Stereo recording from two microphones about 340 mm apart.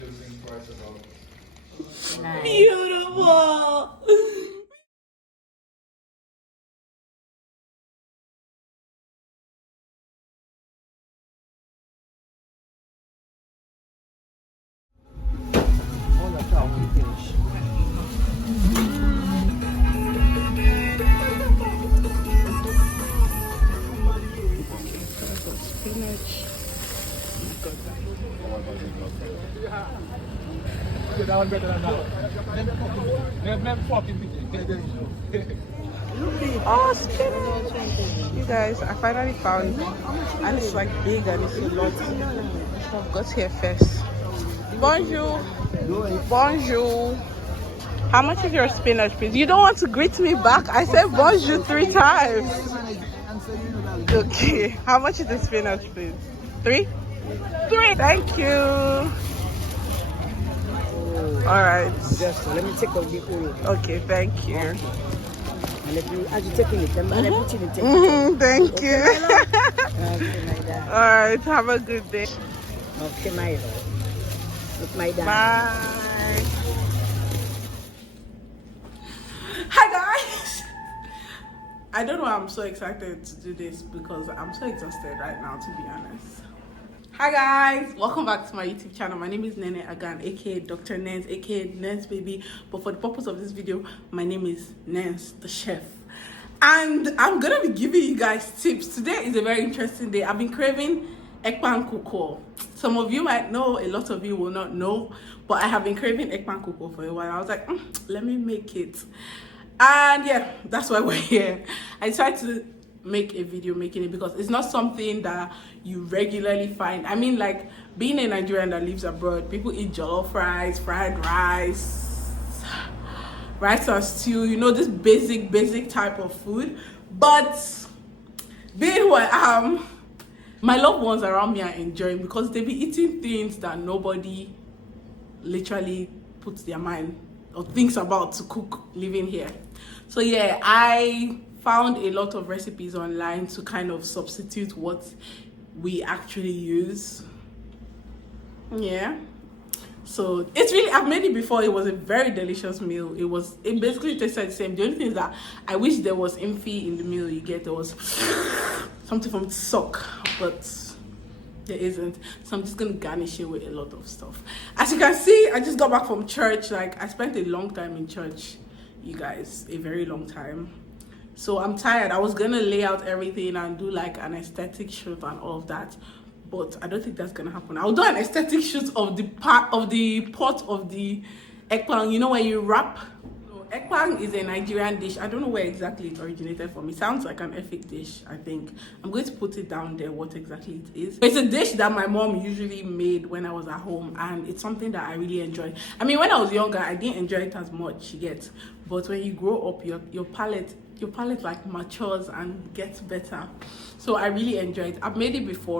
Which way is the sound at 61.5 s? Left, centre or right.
Centre.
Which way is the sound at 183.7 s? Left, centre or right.
Centre.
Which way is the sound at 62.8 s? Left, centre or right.
Left.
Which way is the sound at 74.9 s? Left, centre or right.
Centre.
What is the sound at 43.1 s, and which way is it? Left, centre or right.
Speech, centre.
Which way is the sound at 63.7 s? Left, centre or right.
Centre.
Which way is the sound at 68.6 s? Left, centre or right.
Centre.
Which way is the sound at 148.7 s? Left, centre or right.
Centre.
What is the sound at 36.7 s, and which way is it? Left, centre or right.
Speech, centre.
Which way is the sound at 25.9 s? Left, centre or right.
Centre.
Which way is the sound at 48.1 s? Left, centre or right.
Centre.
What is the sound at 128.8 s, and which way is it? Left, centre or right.
A man's voice, centre.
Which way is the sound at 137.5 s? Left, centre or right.
Centre.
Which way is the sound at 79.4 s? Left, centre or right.
Centre.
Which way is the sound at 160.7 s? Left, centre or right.
Centre.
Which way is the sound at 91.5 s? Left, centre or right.
Centre.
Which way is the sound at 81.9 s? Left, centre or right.
Centre.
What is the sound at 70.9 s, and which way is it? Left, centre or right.
A woman's voice, centre.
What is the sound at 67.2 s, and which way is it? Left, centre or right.
Speech, centre.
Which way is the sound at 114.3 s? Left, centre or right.
Centre.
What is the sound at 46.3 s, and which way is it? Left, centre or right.
Speech, centre.